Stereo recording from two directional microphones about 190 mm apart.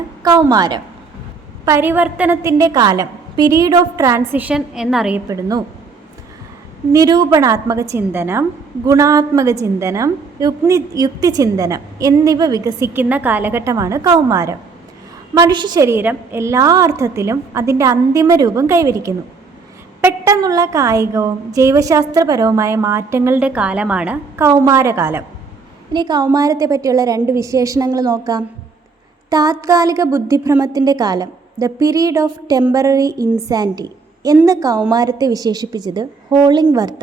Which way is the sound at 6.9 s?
20° right (ahead or behind).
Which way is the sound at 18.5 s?
15° right (ahead or behind).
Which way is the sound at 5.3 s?
20° right (ahead or behind).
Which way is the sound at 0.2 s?
20° right (ahead or behind).